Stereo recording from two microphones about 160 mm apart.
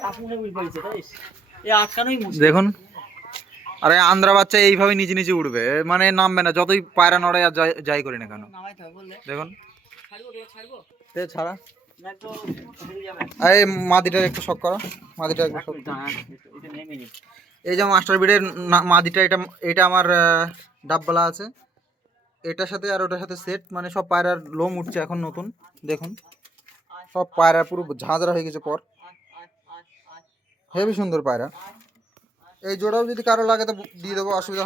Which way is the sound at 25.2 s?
5° right (ahead or behind).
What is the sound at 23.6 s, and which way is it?
Speech, 20° right (ahead or behind).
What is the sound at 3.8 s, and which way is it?
A man's voice, centre (ahead or behind).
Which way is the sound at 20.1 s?
10° left (ahead or behind).